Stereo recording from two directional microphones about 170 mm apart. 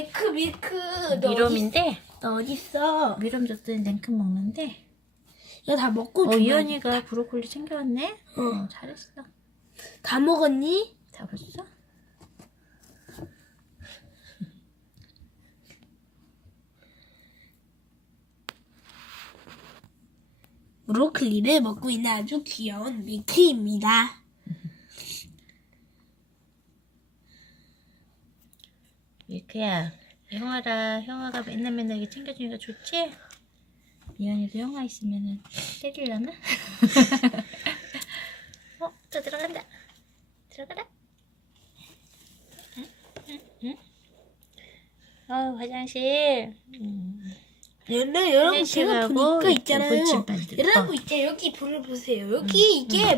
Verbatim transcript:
밀크 밀크 미롬인데 너 어디 있어? 미롬 줬더니 냉큼 먹는데 이거 다 먹고 어 이현이가 브로콜리 챙겨왔네. 어. 어 잘했어. 다 먹었니? 다 벌써? 브로콜리를 먹고 있는 아주 귀여운 미키입니다. 미키야, 형아라, 형아가 맨날 맨날 이렇게 챙겨주니까 좋지? 미연이도 형아 있으면은 때리려나? 어, 또 들어간다. 들어가라. 응? 응? 응? 어, 화장실. 음. 옛날 여러분 제가 보니까 있잖아요. 여러분 이제 여기 불을 보세요. 여기 음, 이게 음.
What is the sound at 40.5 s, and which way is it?
Speech, 10° right (ahead or behind).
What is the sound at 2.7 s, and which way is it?
A woman's voice, 25° right (ahead or behind).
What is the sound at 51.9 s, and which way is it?
Speech, 25° right (ahead or behind).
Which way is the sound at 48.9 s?
Centre (ahead or behind).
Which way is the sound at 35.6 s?
10° right (ahead or behind).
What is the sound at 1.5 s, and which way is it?
Speech, 5° left (ahead or behind).